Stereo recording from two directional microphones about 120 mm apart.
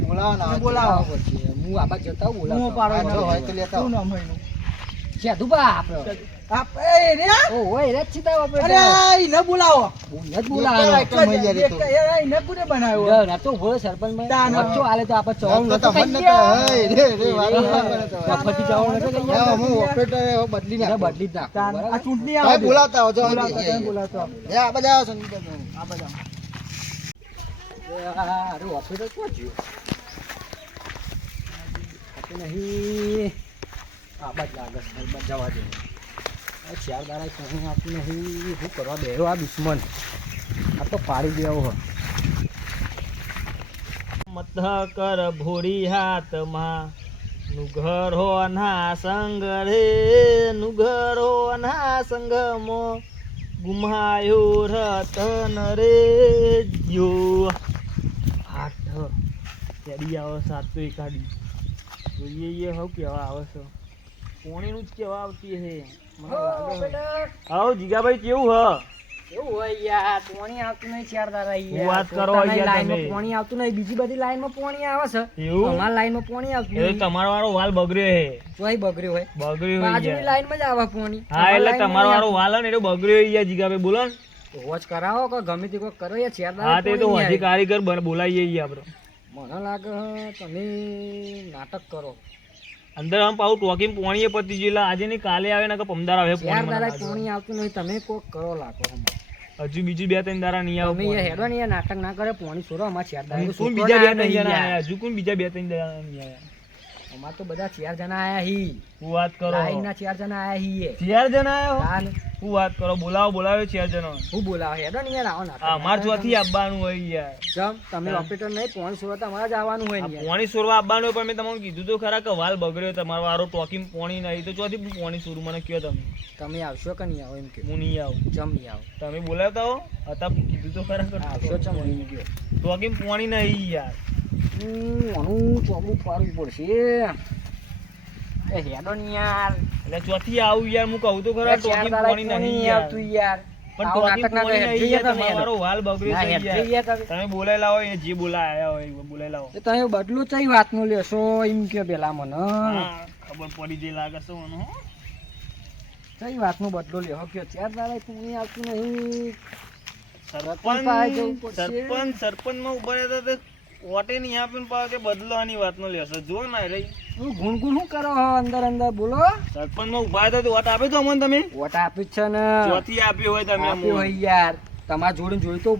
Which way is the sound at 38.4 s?
10° left (ahead or behind).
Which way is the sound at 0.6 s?
20° left (ahead or behind).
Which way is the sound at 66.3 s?
15° right (ahead or behind).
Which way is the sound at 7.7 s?
5° left (ahead or behind).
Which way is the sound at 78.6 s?
25° right (ahead or behind).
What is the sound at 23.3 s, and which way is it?
Speech, 5° left (ahead or behind).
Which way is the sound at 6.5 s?
20° left (ahead or behind).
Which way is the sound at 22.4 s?
25° right (ahead or behind).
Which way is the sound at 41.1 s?
15° right (ahead or behind).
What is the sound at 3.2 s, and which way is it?
Speech, 20° right (ahead or behind).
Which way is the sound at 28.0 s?
10° right (ahead or behind).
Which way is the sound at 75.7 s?
15° right (ahead or behind).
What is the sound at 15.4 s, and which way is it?
Speech, 20° right (ahead or behind).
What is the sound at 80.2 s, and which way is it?
A man's voice, 25° right (ahead or behind).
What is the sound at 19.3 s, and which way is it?
Speech, 20° right (ahead or behind).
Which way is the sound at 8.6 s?
25° left (ahead or behind).